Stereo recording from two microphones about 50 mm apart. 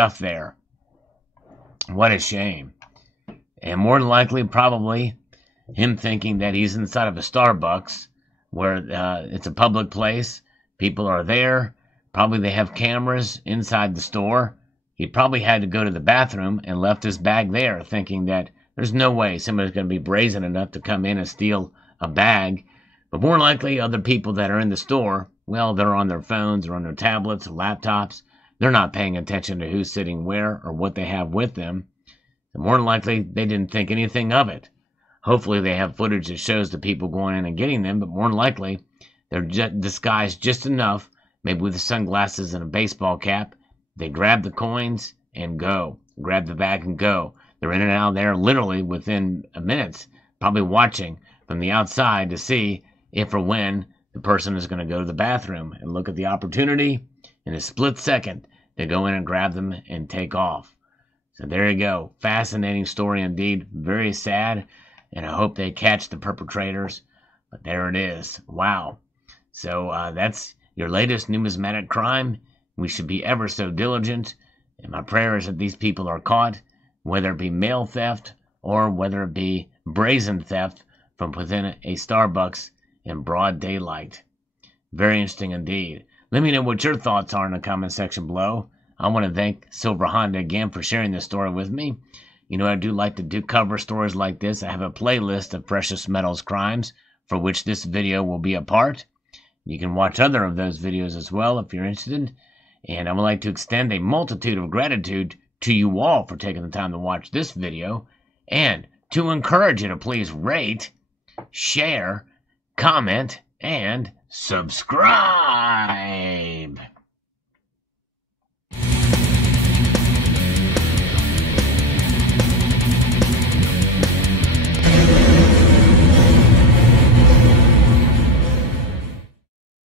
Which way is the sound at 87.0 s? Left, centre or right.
Right.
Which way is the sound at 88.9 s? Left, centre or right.
Centre.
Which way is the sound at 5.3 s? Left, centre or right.
Right.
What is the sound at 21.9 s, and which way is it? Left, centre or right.
Speech, centre.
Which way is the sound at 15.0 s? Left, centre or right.
Right.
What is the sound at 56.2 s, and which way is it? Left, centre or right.
Speech, right.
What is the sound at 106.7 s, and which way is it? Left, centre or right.
Speech, centre.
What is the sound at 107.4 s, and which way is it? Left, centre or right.
Speech, centre.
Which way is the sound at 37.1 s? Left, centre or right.
Right.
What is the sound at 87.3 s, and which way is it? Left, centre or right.
Speech, right.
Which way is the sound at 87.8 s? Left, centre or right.
Right.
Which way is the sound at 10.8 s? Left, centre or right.
Right.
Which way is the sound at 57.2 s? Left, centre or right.
Right.